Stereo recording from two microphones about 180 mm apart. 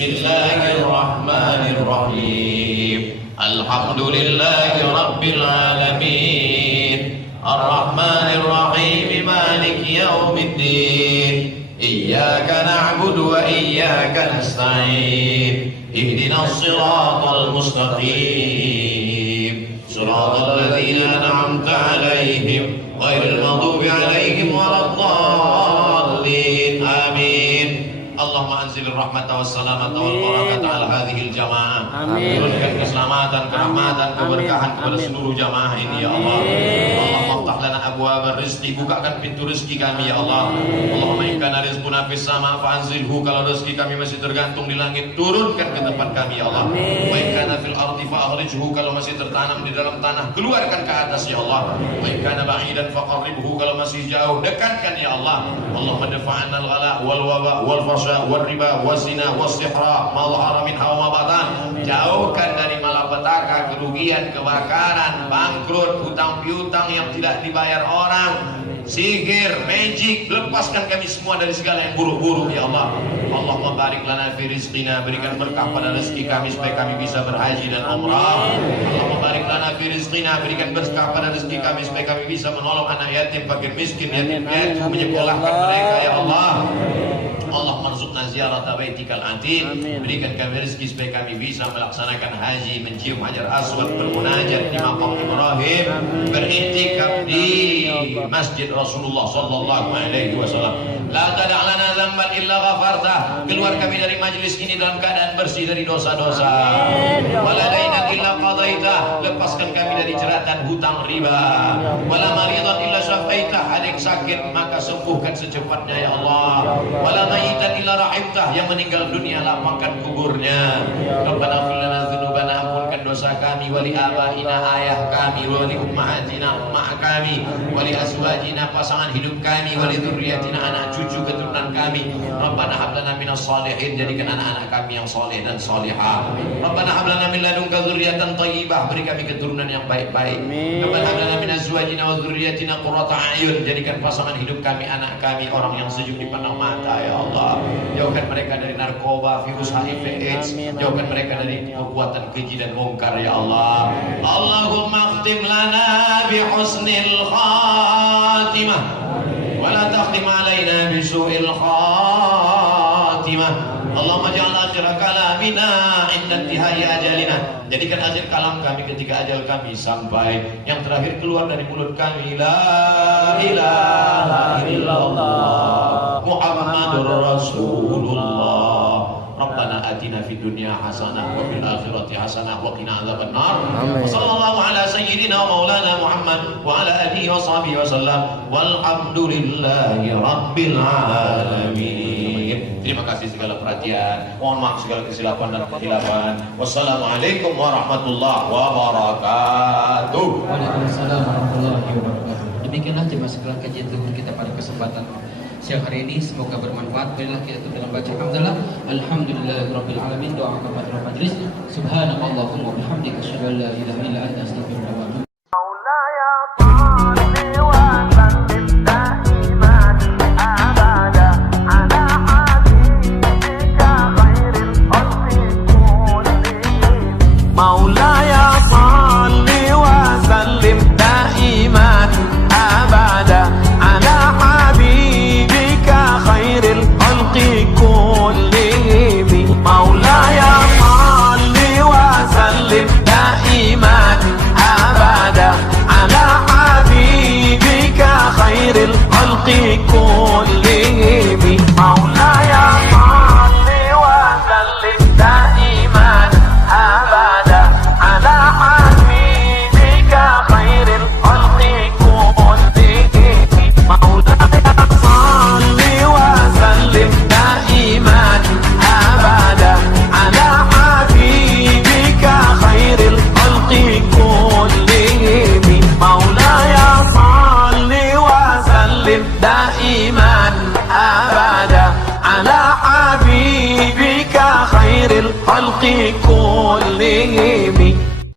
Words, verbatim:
بسم الله الرحمن الرحيم الحمد لله رب العالمين الرحمن الرحيم مالك يوم الدين إياك نعبد وإياك نستعين اهدنا الصراط المستقيم صراط الذين أنعمت عليهم غير المغضوب عليهم ولا الضالين آمين اللهم أنزل الرحمة والسلامة والبركة على هذه الجماعة turunkan keselamatan, kerahmatan, keberkahan kepada seluruh jamaah ini ya Allah. Allahumma aftah lana abwaab rizqi, bukakan pintu rezeki kami ya Allah. Allahumma in kana rizquna fis sama' fa anzilhu, kalau rezeki kami masih tergantung di langit, turunkan ke tempat kami ya Allah. Wa in kana fil ardi fa akhrijhu, kalau masih tertanam di dalam tanah, keluarkan ke atas ya Allah. Wa in kana ba'idan fa qarribhu, kalau masih jauh, dekatkan ya Allah. Allahumma dafa'na al-ghala wal waba wal fasha wal riba wal zina was sihra ma dhahara minha wa ma batan, jauhkan dari malapetaka, kerugian, kebakaran, bangkrut, hutang piutang yang tidak dibayar orang, sihir, magic. Lepaskan kami semua dari segala yang buruk-buruk ya Allah. Allahumma barik lana fi rizqina, berikan berkah pada rezeki kami supaya kami bisa berhaji dan umrah. Allahumma barik lana fi rizqina, berikan berkah pada rezeki kami supaya kami bisa menolong anak yatim, fakir miskin, yatim piatu, menyekolahkan mereka ya Allah. Allah marzuqna ziyarata baitikal atiq, berikan kami rezeki supaya kami bisa melaksanakan haji, mencium hajar aswad, bermunajat di maqam Ibrahim, beriktikaf di Masjid Rasulullah sallallahu alaihi wasallam. La tada' lana dzamban illa ghafartah, keluar kami dari majlis ini dalam keadaan bersih dari dosa-dosa. Wala dainan illa qadaitah, lepaskan kami dari jeratan hutang riba. Wala maridan illa syafaitah, ada yang sakit maka sembuhkan secepatnya ya Allah. Wala mayitan illa rahimtah, yang meninggal dunia lapangkan kuburnya. Rabbana ighfir lana dzunubana, ampunkan dosa kami, wali abaina, ayah kami, wali ummahatina, emak kami, wali azwajina, pasangan hidup kami, wali dzurriyyatina, anak cucu keturunan kami. Rabbana hab lana minas shalihin, jadikan anak-anak kami yang saleh dan salihah. Rabbana hab lana min ladunka dzurriyyatan thayyibah, beri kami keturunan yang baik-baik. Rabbana hab lana min azwajina wa dzurriyyatina qurrata a'yun, jadikan pasangan hidup kami, anak kami orang yang sejuk dipandang mata ya Allah. Jauhkan mereka dari narkoba, virus H I V AIDS, jauhkan mereka dari perbuatan keji dan mungkar ya Allah. Allahumma khtim lana bi husnil khatimah wa la takhtim alaina bi su'il khatimah. Allahumma ja'al akhir kalamina inda intihai ajalina, jadikan akhir kalam kami ketika ajal kami sampai, yang terakhir keluar dari mulut kami la ilaha illallah Muhammadur Rasulullah. Rabbana atina fid dunya hasanah wa fil akhirati hasanah wa qina adzabannar. Wa sallallahu ala sayyidina wa maulana Muhammad wa ala alihi wa sahbihi wa sallam. Walhamdulillahi rabbil alamin. Terima kasih segala perhatian. Mohon maaf segala kesilapan dan kehilafan. Wassalamualaikum warahmatullahi wabarakatuh. Waalaikumsalam warahmatullahi wabarakatuh. Demikianlah tema segala kajian zuhur kita pada kesempatan siang hari ini, semoga bermanfaat. Marilah kita tutup dalam baca hamdalah. Alhamdulillahirabbil alamin. Doa kepada majelis. Subhanallahumma wa bihamdika asyhadu an la ilaha illa anta astaghfiruka wa atubu كلهم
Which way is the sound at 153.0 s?
50° right (ahead or behind).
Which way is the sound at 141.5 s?
55° right (ahead or behind).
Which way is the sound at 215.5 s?
Centre (ahead or behind).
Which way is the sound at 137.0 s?
50° right (ahead or behind).